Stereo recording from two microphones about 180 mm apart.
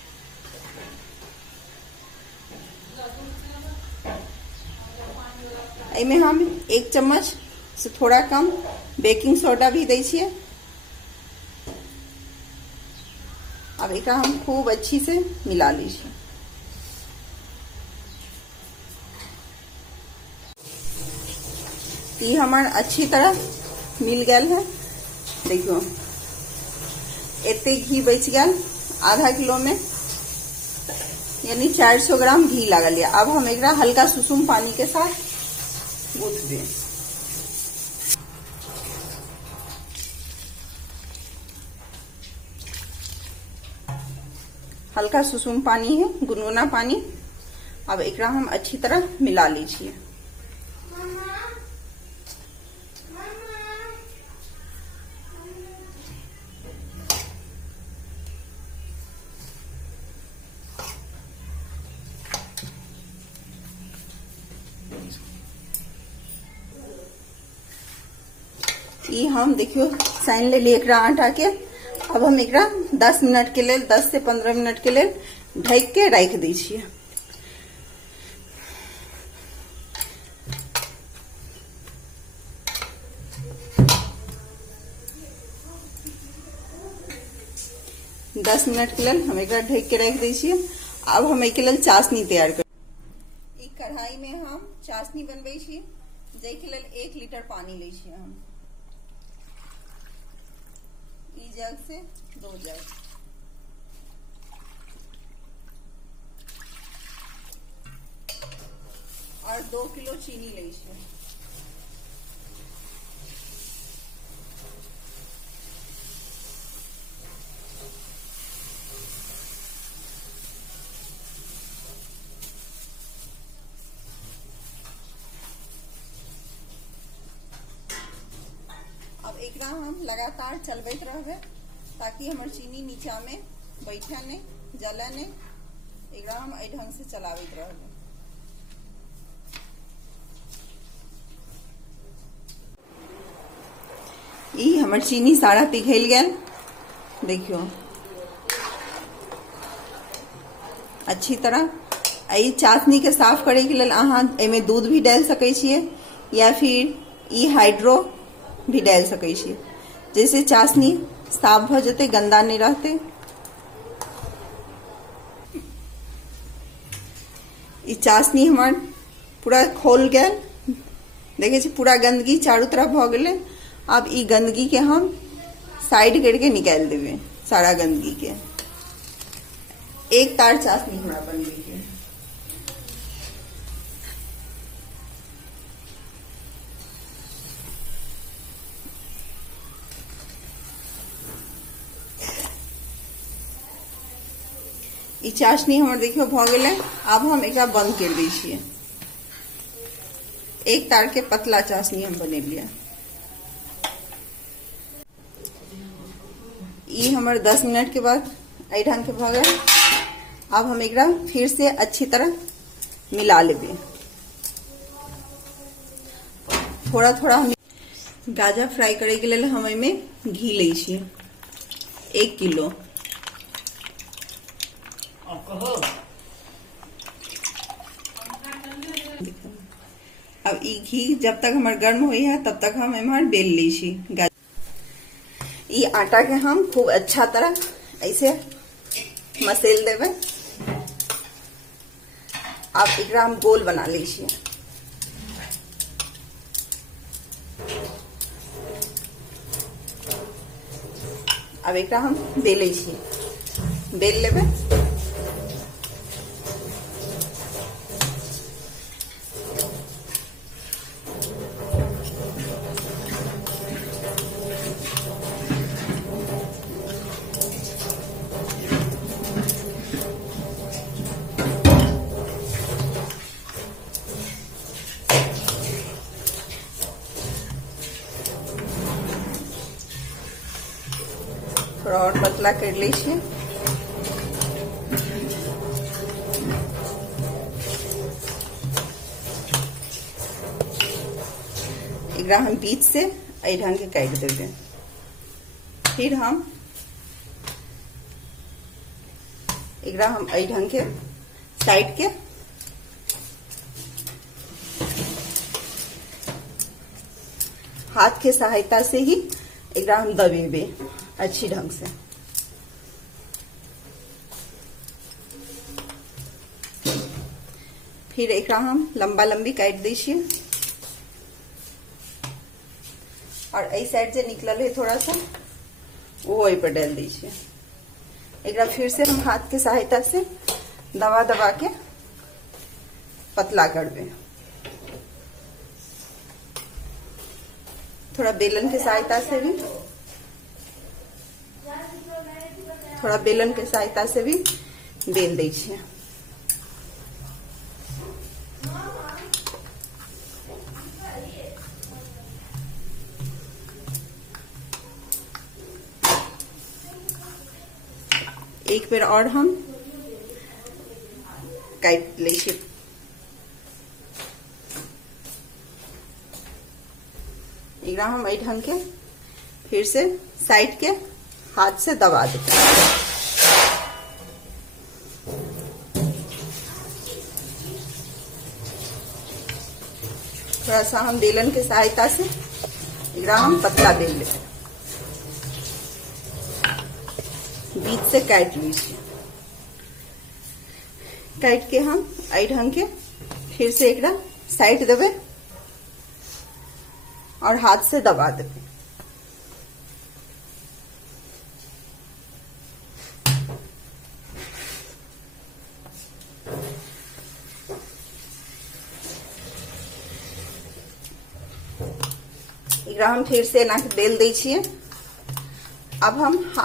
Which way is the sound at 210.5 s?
20° left (ahead or behind).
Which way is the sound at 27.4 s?
10° left (ahead or behind).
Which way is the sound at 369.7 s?
35° left (ahead or behind).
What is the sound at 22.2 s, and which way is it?
A woman's voice, 15° left (ahead or behind).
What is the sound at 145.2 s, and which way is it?
A woman's voice, 30° left (ahead or behind).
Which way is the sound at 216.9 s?
25° left (ahead or behind).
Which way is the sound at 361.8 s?
55° left (ahead or behind).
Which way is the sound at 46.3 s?
Centre (ahead or behind).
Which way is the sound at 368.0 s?
20° left (ahead or behind).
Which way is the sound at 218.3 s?
30° left (ahead or behind).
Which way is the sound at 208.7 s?
25° left (ahead or behind).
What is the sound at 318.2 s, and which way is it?
A woman's voice, 35° left (ahead or behind).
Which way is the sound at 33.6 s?
25° left (ahead or behind).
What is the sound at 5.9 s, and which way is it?
A woman's voice, 35° left (ahead or behind).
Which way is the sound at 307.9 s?
20° left (ahead or behind).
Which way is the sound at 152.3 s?
35° left (ahead or behind).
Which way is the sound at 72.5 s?
Centre (ahead or behind).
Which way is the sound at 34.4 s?
10° left (ahead or behind).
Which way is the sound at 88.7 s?
20° left (ahead or behind).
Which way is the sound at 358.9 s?
40° left (ahead or behind).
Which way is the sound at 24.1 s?
15° left (ahead or behind).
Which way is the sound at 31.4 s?
10° left (ahead or behind).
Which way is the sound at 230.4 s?
35° left (ahead or behind).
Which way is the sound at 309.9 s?
10° left (ahead or behind).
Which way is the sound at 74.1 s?
15° right (ahead or behind).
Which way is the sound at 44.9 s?
10° left (ahead or behind).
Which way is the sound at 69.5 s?
20° left (ahead or behind).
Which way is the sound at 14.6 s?
25° left (ahead or behind).